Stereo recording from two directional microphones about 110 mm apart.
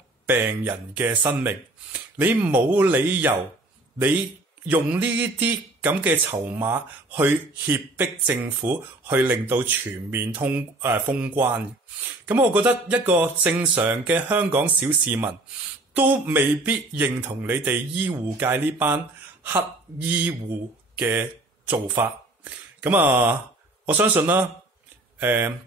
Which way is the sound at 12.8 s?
15° right (ahead or behind).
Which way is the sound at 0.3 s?
20° right (ahead or behind).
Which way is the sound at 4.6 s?
15° right (ahead or behind).